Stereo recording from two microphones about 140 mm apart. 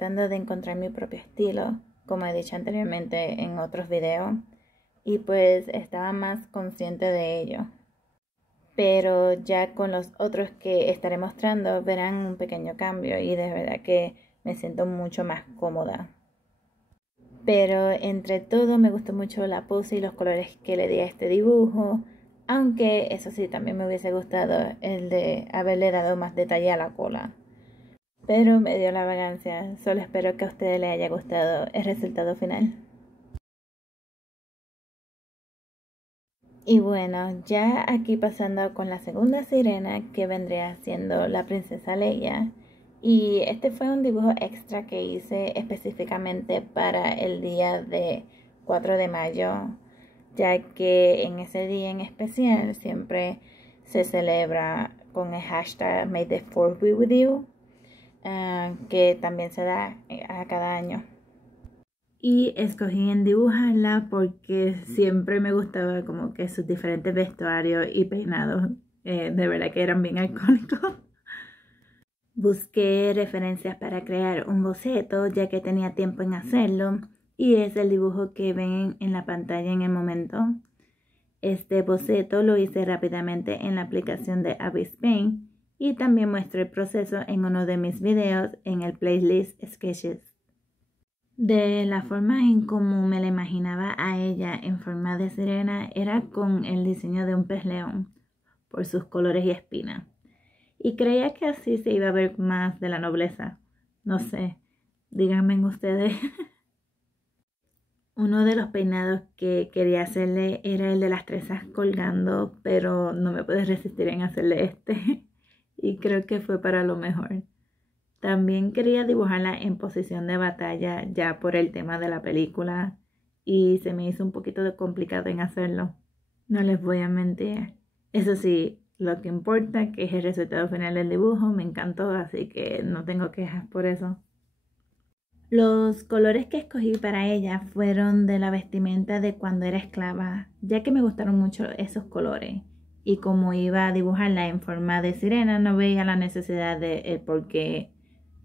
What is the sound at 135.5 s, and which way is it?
Speech, 5° left (ahead or behind).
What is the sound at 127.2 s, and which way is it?
Speech, 15° left (ahead or behind).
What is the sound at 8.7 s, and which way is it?
Speech, 25° left (ahead or behind).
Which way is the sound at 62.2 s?
15° left (ahead or behind).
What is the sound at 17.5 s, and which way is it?
Speech, 25° left (ahead or behind).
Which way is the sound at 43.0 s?
25° left (ahead or behind).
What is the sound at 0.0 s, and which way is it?
Speech, 20° left (ahead or behind).